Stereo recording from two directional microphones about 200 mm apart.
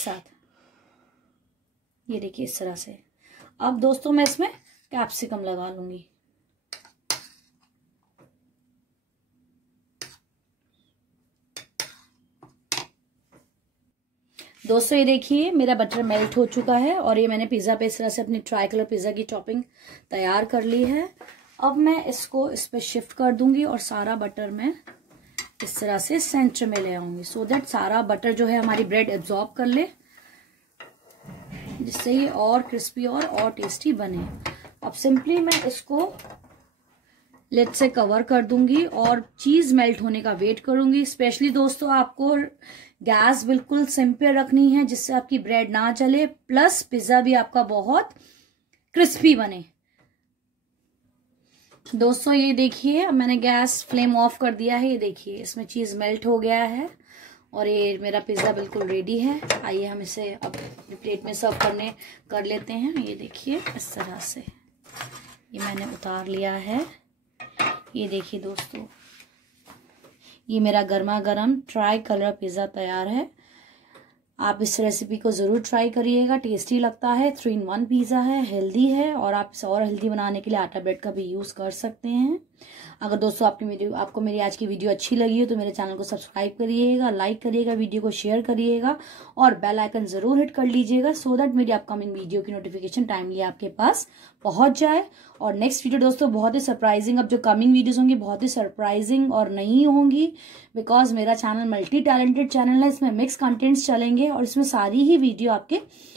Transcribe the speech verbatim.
साथ। ये देखिए इस तरह से। अब दोस्तों मैं इसमें कैप्सिकम लगा लूंगी। दोस्तों ये देखिए मेरा बटर मेल्ट हो चुका है और ये मैंने पिज़्ज़ा पे इस तरह से अपनी ट्राई कलर पिज़्ज़ा की टॉपिंग तैयार कर ली है। अब मैं इसको इस पे शिफ्ट कर दूंगी और सारा बटर मैं इस तरह से सेंटर में ले आऊंगी, सो दैट सारा बटर जो है हमारी ब्रेड एब्जॉर्ब कर ले, जिससे ये और क्रिस्पी और और टेस्टी बने। अब सिंपली मैं इसको लिड से कवर कर दूंगी और चीज मेल्ट होने का वेट करूंगी। स्पेशली दोस्तों आपको गैस बिल्कुल सिम पे रखनी है, जिससे आपकी ब्रेड ना जले, प्लस पिज्जा भी आपका बहुत क्रिस्पी बने। दोस्तों ये देखिए अब मैंने गैस फ्लेम ऑफ कर दिया है। ये देखिए इसमें चीज मेल्ट हो गया है और ये मेरा पिज्जा बिल्कुल रेडी है। आइए हम इसे अब प्लेट में सर्व करने कर लेते हैं। ये देखिए इस तरह से ये मैंने उतार लिया है। ये देखिए दोस्तों ये मेरा गर्मा गर्म ट्राई कलर पिज्जा तैयार है। आप इस रेसिपी को जरूर ट्राई करिएगा, टेस्टी लगता है। थ्री इन वन पिज्जा है, हेल्दी है और आप इसे और हेल्दी बनाने के लिए आटा ब्रेड का भी यूज कर सकते हैं। अगर दोस्तों आपकी वीडियो आपको मेरी आज की वीडियो अच्छी लगी हो तो मेरे चैनल को सब्सक्राइब करिएगा, लाइक करिएगा, वीडियो को शेयर करिएगा और बेल आइकन जरूर हिट कर लीजिएगा, सो दैट मेरी अपकमिंग वीडियो की नोटिफिकेशन टाइमली आपके पास पहुंच जाए। और नेक्स्ट वीडियो दोस्तों बहुत ही सरप्राइजिंग, अब जो कमिंग वीडियोस होंगी बहुत ही सरप्राइजिंग और नई होंगी, बिकॉज मेरा चैनल मल्टी टैलेंटेड चैनल है। इसमें मिक्स कंटेंट्स चलेंगे और इसमें सारी ही वीडियो आपके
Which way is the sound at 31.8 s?
50° right (ahead or behind).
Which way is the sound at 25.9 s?
50° right (ahead or behind).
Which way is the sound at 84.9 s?
35° right (ahead or behind).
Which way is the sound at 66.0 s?
40° right (ahead or behind).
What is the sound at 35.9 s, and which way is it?
Speech, 50° right (ahead or behind).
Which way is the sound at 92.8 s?
35° right (ahead or behind).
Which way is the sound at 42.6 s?
55° right (ahead or behind).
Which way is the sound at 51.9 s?
50° right (ahead or behind).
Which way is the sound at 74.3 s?
35° right (ahead or behind).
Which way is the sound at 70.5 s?
35° right (ahead or behind).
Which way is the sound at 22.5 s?
50° right (ahead or behind).